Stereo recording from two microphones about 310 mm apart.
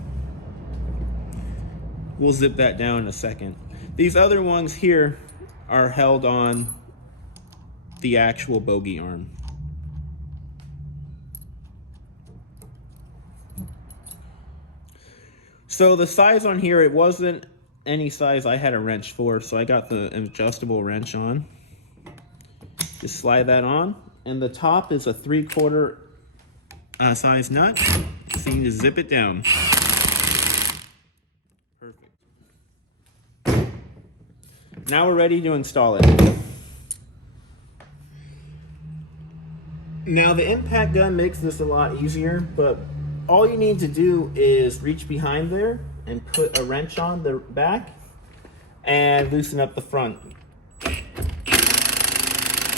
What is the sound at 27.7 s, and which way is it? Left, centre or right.
Mechanisms, centre.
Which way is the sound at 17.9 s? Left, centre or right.
Centre.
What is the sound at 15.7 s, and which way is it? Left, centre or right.
A man's voice, centre.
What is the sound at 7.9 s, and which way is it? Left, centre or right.
A man's voice, left.